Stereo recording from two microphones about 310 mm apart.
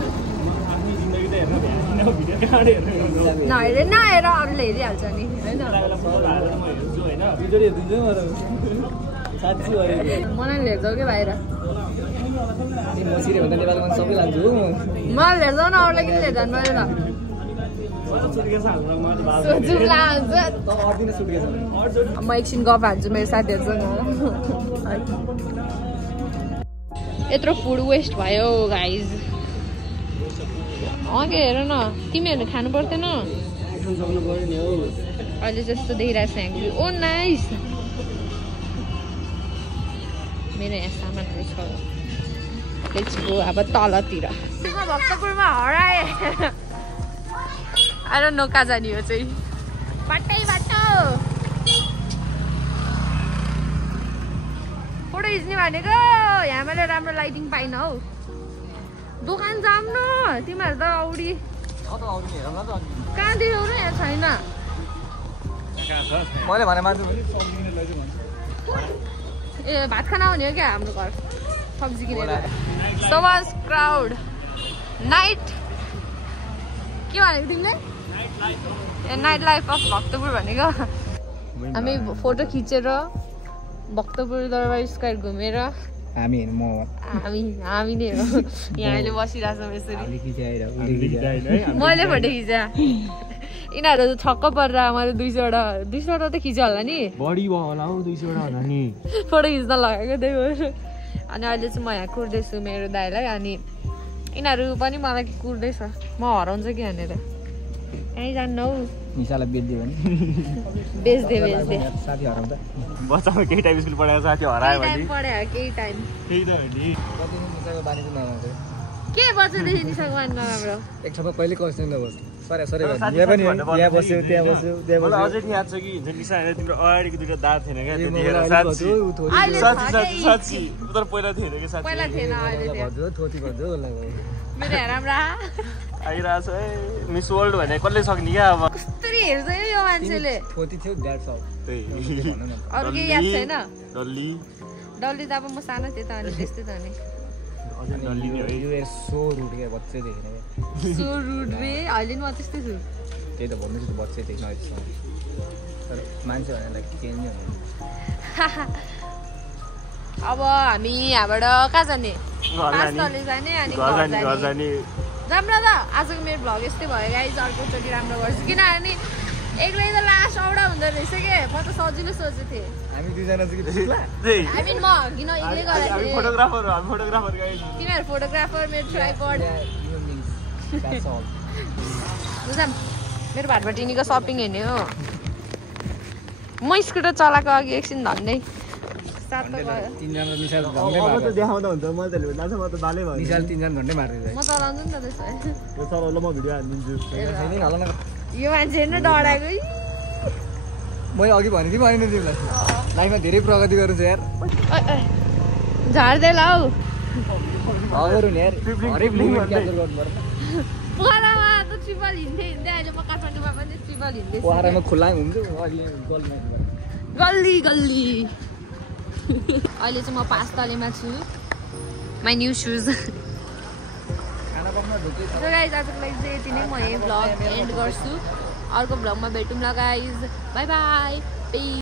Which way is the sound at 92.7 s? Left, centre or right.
Centre.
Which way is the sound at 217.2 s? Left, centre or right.
Centre.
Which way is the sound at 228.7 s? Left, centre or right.
Centre.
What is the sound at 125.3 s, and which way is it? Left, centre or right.
Speech, centre.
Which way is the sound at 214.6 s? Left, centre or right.
Right.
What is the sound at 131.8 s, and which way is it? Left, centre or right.
Speech, centre.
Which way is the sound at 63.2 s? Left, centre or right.
Centre.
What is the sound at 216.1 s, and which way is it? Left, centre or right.
Speech, left.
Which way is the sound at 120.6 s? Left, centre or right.
Right.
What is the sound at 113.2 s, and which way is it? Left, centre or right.
A woman's voice, right.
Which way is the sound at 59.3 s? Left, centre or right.
Centre.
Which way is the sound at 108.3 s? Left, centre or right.
Centre.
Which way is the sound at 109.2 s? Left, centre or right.
Centre.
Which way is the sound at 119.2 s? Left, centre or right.
Centre.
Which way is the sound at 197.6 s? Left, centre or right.
Right.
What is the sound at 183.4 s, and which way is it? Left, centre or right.
Speech, centre.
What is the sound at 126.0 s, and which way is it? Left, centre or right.
Speech, right.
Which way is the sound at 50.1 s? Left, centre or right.
Centre.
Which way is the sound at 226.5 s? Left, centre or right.
Right.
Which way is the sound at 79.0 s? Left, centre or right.
Centre.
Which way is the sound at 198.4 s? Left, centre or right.
Centre.